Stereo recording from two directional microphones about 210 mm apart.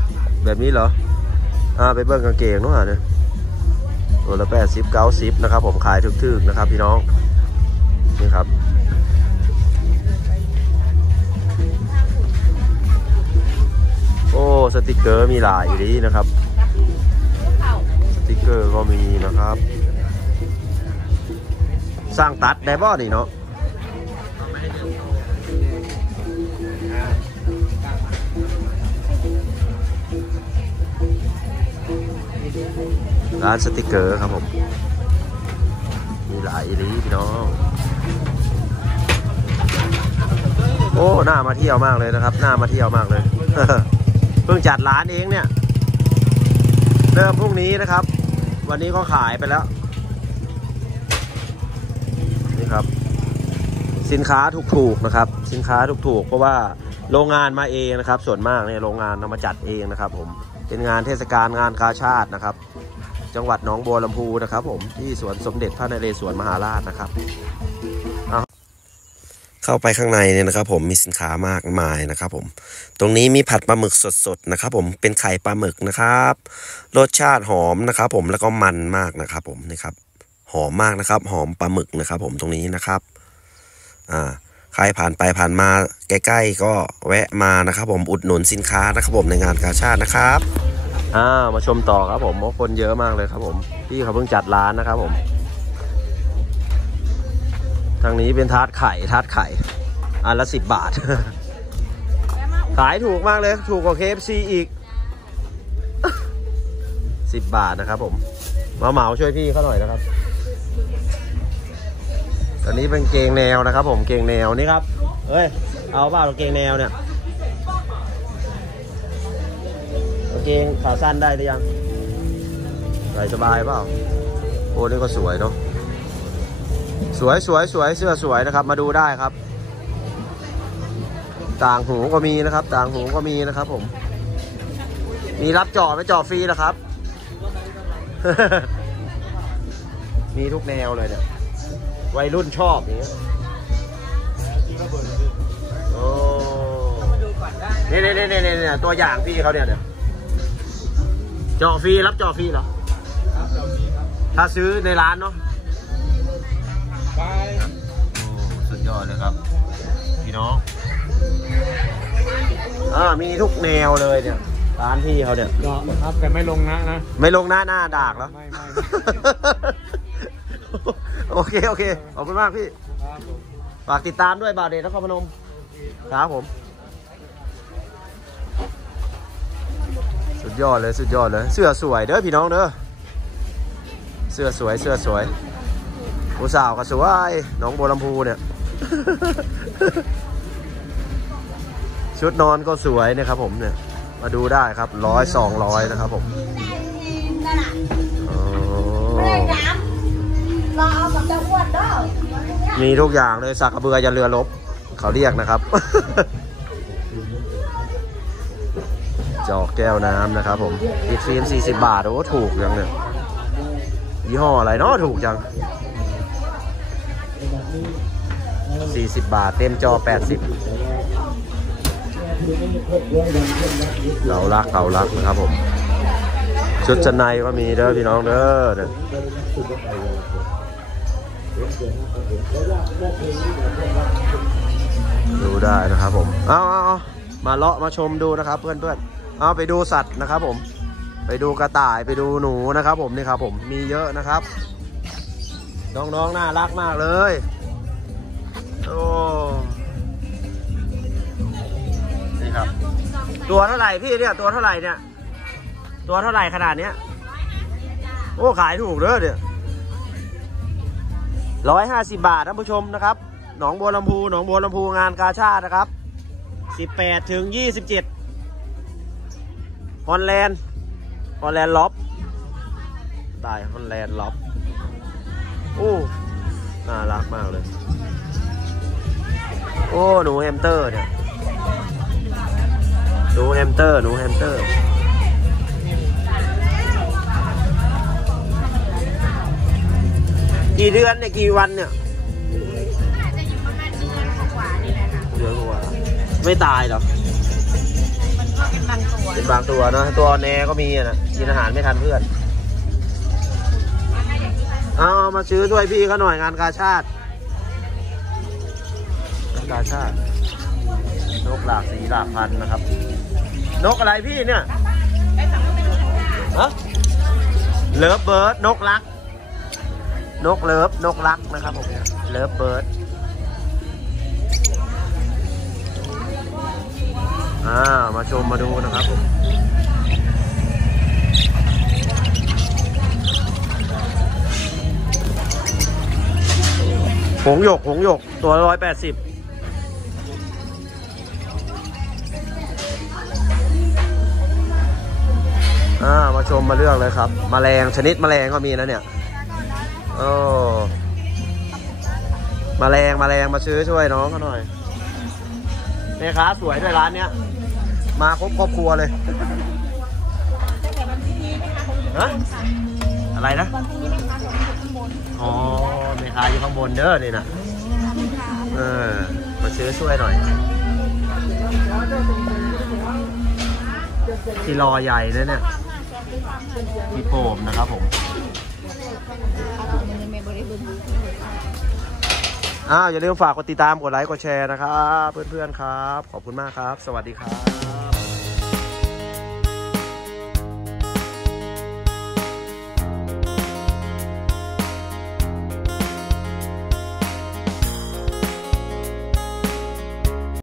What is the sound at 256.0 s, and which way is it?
Speech, 10° right (ahead or behind).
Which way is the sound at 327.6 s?
5° right (ahead or behind).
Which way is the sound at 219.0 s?
15° right (ahead or behind).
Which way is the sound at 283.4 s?
5° right (ahead or behind).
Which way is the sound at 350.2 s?
15° right (ahead or behind).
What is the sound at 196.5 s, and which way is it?
Music, centre (ahead or behind).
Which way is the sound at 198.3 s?
15° right (ahead or behind).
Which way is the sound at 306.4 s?
15° right (ahead or behind).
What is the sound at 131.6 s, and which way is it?
Speech, 15° right (ahead or behind).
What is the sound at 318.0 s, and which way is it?
Speech, centre (ahead or behind).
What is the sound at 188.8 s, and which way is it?
Speech, 10° right (ahead or behind).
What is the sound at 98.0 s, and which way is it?
A man's voice, 10° right (ahead or behind).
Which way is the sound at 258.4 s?
15° right (ahead or behind).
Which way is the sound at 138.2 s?
10° right (ahead or behind).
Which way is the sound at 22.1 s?
10° right (ahead or behind).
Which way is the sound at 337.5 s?
15° right (ahead or behind).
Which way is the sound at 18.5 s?
10° right (ahead or behind).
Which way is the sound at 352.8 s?
15° right (ahead or behind).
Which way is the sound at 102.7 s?
10° right (ahead or behind).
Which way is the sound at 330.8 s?
45° right (ahead or behind).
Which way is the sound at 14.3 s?
5° right (ahead or behind).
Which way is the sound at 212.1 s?
10° right (ahead or behind).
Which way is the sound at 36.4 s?
10° right (ahead or behind).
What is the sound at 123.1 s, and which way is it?
Speech, 30° right (ahead or behind).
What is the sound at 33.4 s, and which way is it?
Speech, 15° right (ahead or behind).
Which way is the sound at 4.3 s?
10° right (ahead or behind).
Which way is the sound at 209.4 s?
20° right (ahead or behind).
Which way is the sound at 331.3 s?
Centre (ahead or behind).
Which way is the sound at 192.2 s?
15° right (ahead or behind).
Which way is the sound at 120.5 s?
35° right (ahead or behind).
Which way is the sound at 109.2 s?
5° left (ahead or behind).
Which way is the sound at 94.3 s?
10° right (ahead or behind).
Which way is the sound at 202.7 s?
10° right (ahead or behind).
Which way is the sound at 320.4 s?
10° right (ahead or behind).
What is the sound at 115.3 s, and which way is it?
Speech, 35° right (ahead or behind).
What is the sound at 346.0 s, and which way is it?
Speech, 10° right (ahead or behind).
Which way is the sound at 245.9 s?
20° right (ahead or behind).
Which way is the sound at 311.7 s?
10° right (ahead or behind).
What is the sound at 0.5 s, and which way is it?
Speech, 20° right (ahead or behind).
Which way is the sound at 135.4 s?
15° right (ahead or behind).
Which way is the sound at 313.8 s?
10° right (ahead or behind).